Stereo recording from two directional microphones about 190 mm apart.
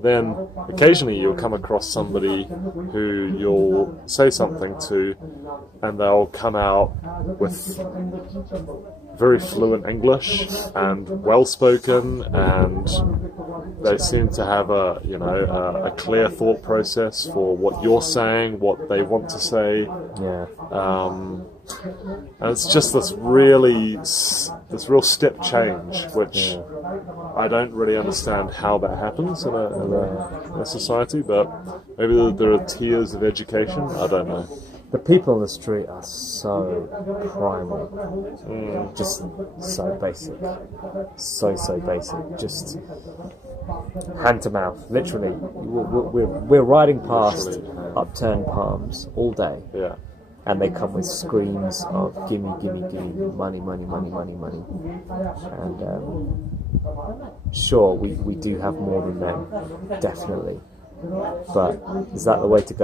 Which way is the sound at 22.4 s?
20° left (ahead or behind).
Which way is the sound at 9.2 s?
20° left (ahead or behind).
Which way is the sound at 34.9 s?
15° right (ahead or behind).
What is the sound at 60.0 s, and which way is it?
A man's voice, 15° right (ahead or behind).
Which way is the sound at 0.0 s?
20° left (ahead or behind).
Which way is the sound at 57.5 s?
15° right (ahead or behind).